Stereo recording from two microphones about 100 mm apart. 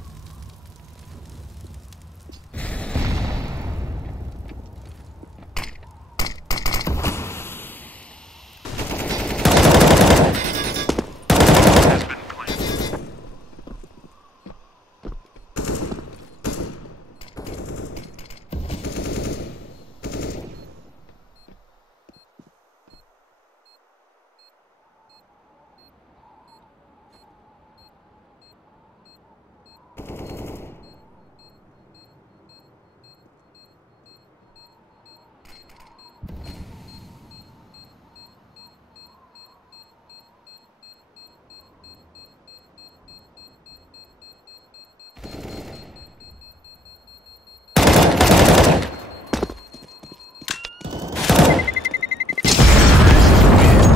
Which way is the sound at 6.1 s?
40° left (ahead or behind).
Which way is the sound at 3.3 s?
30° right (ahead or behind).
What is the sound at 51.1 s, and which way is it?
Fusillade, centre (ahead or behind).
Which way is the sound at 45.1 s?
Centre (ahead or behind).